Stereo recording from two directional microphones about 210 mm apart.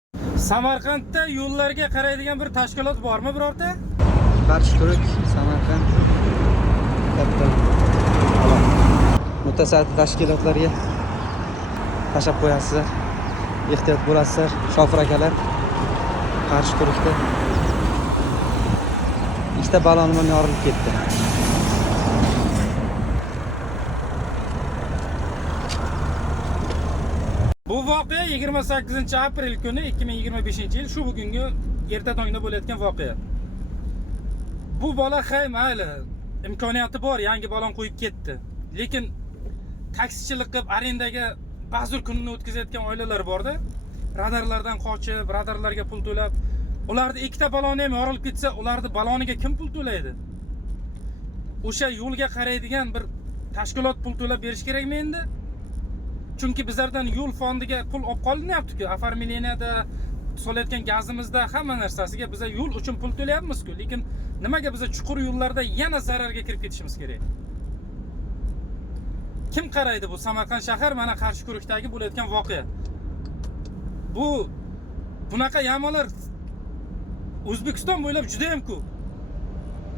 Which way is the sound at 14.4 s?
30° left (ahead or behind).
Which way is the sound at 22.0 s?
Centre (ahead or behind).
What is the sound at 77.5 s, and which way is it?
Speech, 15° right (ahead or behind).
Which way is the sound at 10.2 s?
30° left (ahead or behind).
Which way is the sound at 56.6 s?
15° right (ahead or behind).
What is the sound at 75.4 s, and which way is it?
Speech, 15° right (ahead or behind).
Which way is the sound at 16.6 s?
Centre (ahead or behind).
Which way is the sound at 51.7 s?
15° right (ahead or behind).